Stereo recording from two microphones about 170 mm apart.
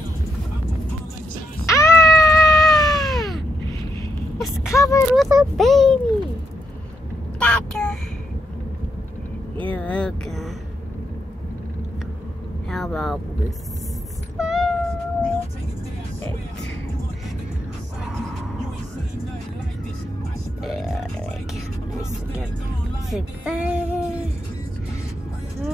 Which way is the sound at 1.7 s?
20° left (ahead or behind).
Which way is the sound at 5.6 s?
Centre (ahead or behind).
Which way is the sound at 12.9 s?
Centre (ahead or behind).